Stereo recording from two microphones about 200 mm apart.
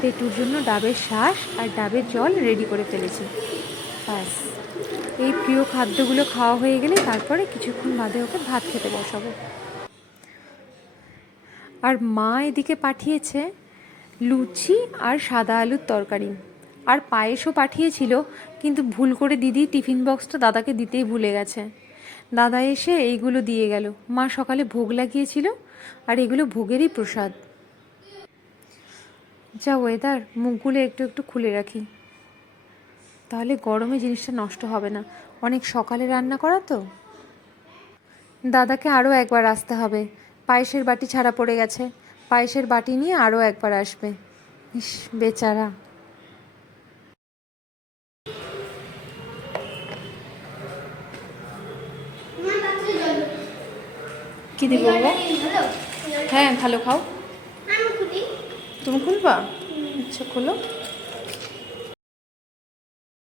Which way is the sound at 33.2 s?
10° left (ahead or behind).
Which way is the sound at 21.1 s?
10° left (ahead or behind).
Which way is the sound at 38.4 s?
10° left (ahead or behind).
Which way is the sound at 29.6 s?
10° left (ahead or behind).